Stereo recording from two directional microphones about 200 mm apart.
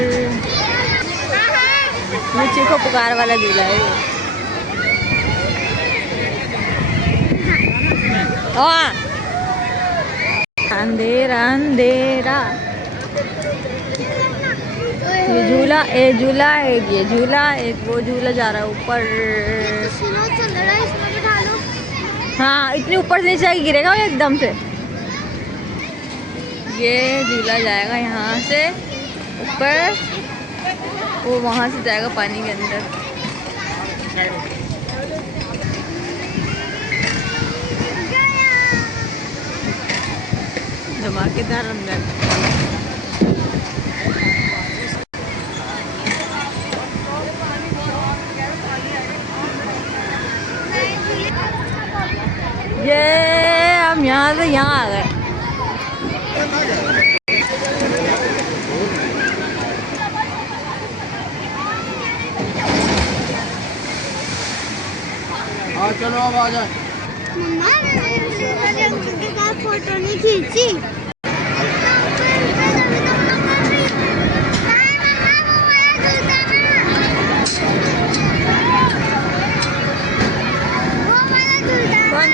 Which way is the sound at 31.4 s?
15° right (ahead or behind).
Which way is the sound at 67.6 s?
40° right (ahead or behind).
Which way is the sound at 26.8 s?
Centre (ahead or behind).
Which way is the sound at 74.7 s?
40° right (ahead or behind).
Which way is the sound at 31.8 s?
Centre (ahead or behind).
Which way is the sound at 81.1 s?
40° right (ahead or behind).